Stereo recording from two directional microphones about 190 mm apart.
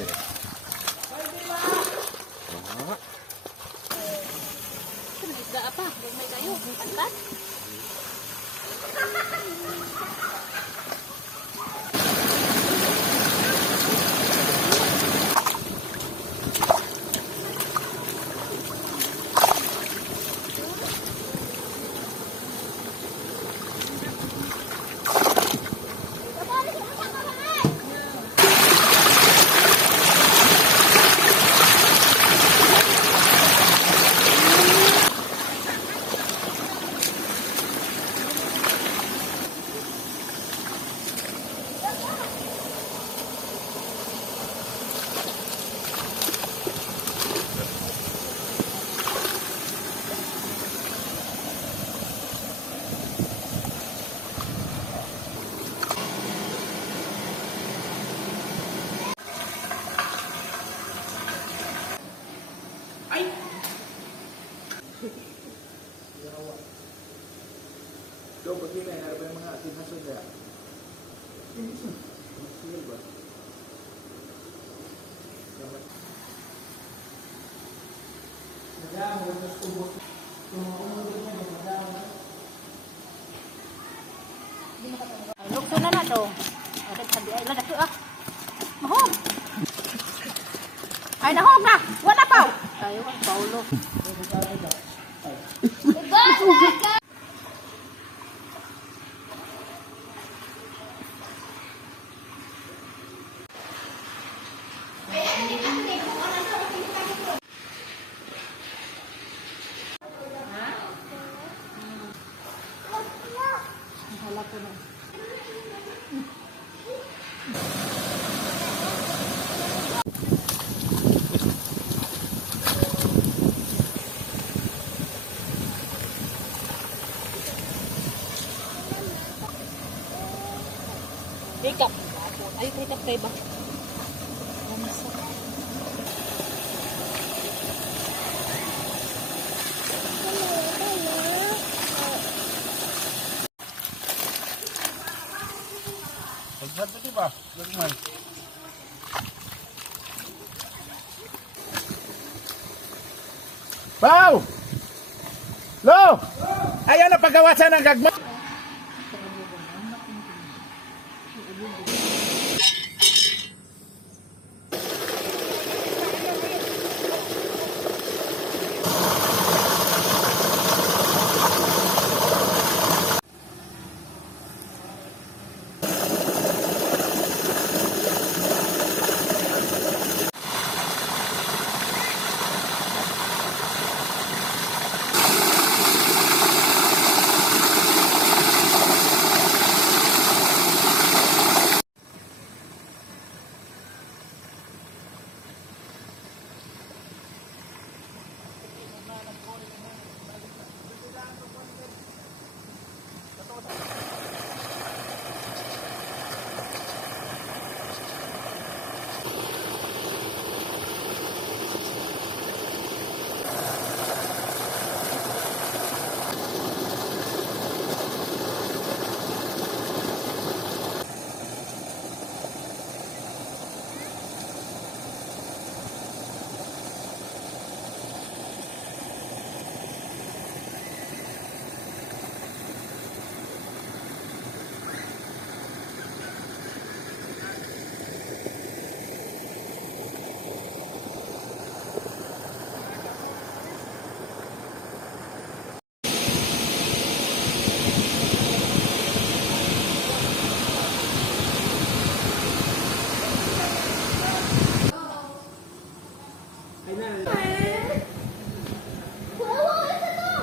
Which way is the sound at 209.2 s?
25° right (ahead or behind).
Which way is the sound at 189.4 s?
Centre (ahead or behind).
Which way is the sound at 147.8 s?
5° right (ahead or behind).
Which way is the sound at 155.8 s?
20° left (ahead or behind).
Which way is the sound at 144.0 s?
Centre (ahead or behind).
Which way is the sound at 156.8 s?
55° left (ahead or behind).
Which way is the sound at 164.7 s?
Centre (ahead or behind).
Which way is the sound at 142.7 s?
10° left (ahead or behind).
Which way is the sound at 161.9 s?
35° right (ahead or behind).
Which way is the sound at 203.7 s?
10° right (ahead or behind).